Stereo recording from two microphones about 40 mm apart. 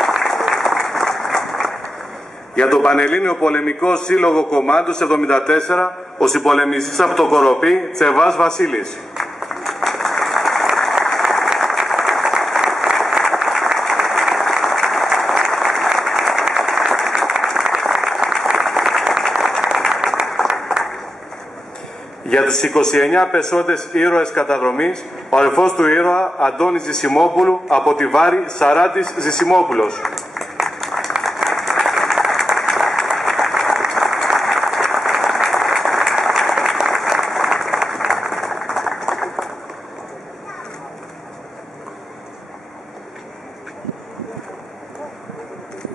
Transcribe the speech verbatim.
Για το Πανελλήνιο Πολεμικό Σύλλογο Κομμάντους εβδομήντα τέσσερα, ο συμπολεμιστής από το Κοροπή, Τσεβάς Βασίλης. Για τους είκοσι εννέα πεσότες ήρωες καταδρομής, ο αδελφός του ήρωα Αντώνης Ζησιμόπουλου από τη Βάρη, Σαράτης Ζησιμόπουλος.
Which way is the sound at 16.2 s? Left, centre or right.
Centre.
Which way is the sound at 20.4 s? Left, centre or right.
Centre.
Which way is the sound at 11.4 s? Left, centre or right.
Centre.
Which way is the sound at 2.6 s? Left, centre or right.
Left.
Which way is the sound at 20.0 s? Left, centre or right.
Right.